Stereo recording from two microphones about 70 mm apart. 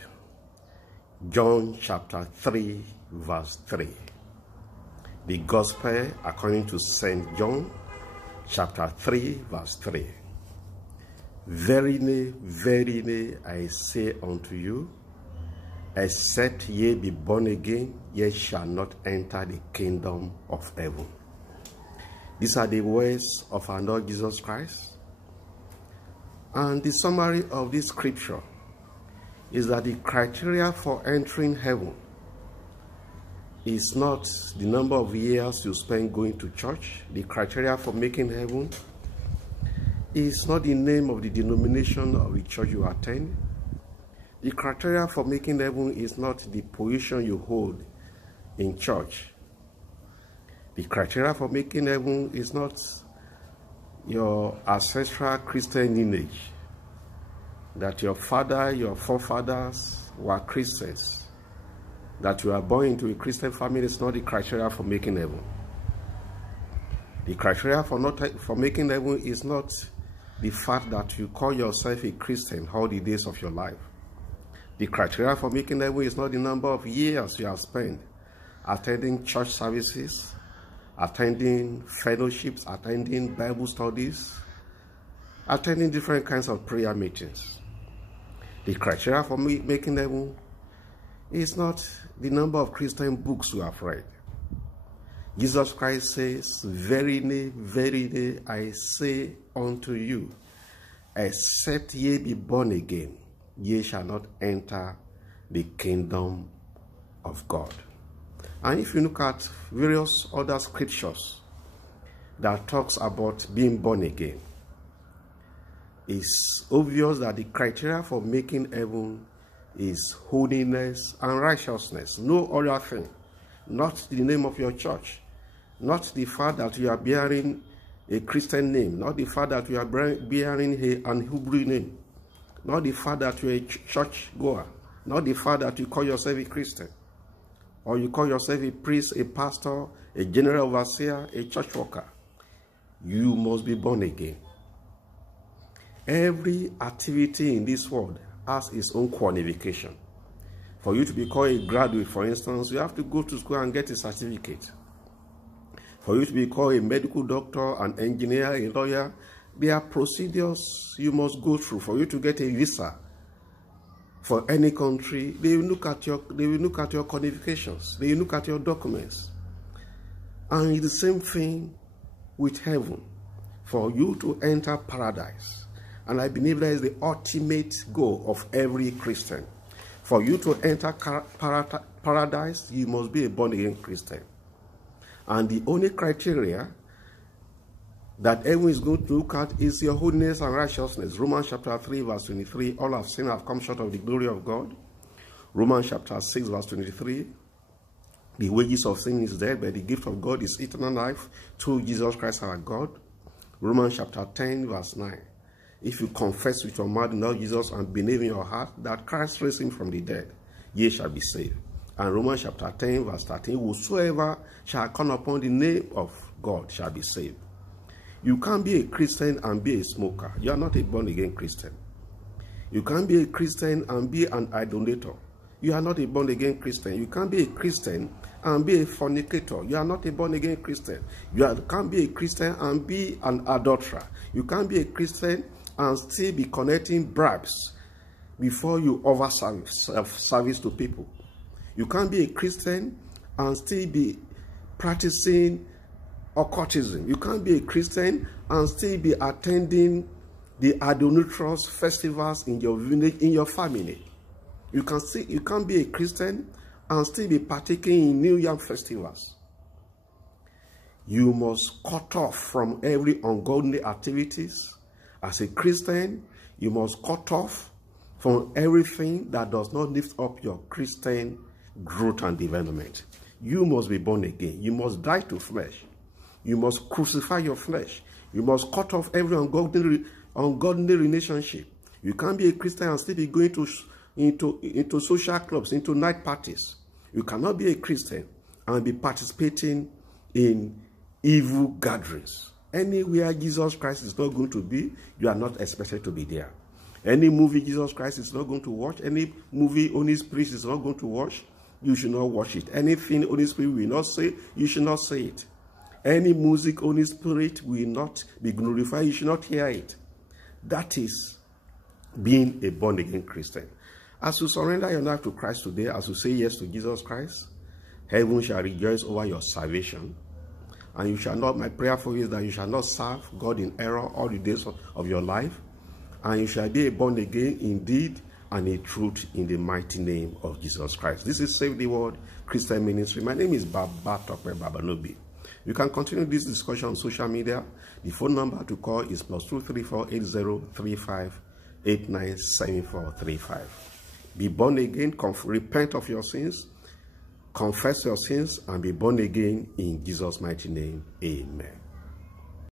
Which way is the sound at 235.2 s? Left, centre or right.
Left.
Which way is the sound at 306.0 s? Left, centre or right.
Left.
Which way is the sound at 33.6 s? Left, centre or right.
Left.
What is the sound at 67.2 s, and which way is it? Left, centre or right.
Speech, left.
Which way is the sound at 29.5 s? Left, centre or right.
Left.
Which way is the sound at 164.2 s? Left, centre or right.
Left.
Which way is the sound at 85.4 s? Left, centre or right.
Left.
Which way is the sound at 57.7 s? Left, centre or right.
Left.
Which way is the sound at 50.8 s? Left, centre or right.
Left.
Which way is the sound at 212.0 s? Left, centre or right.
Left.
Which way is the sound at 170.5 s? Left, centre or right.
Left.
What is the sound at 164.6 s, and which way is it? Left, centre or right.
Speech, left.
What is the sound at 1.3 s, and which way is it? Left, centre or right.
Speech, left.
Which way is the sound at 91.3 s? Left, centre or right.
Left.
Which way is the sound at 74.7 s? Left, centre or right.
Centre.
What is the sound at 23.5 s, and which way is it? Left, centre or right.
Speech, left.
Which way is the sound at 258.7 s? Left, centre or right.
Left.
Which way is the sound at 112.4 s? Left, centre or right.
Left.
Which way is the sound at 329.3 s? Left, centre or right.
Left.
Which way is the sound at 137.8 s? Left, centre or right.
Left.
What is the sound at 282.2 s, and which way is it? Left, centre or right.
A man's voice, left.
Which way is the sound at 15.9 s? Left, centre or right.
Left.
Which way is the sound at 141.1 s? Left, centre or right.
Left.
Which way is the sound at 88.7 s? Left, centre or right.
Left.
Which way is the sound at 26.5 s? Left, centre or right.
Left.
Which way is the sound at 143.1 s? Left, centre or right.
Left.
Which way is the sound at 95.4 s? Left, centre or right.
Left.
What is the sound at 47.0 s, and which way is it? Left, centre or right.
Speech, left.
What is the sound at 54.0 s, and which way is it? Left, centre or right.
Speech, left.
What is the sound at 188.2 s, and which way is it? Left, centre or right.
Speech, left.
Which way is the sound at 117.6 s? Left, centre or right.
Left.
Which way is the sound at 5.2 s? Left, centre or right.
Left.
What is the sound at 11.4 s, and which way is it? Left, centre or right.
Speech, left.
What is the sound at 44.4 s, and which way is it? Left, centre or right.
Speech, left.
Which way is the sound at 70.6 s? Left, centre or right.
Left.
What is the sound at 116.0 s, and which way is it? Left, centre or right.
Speech, left.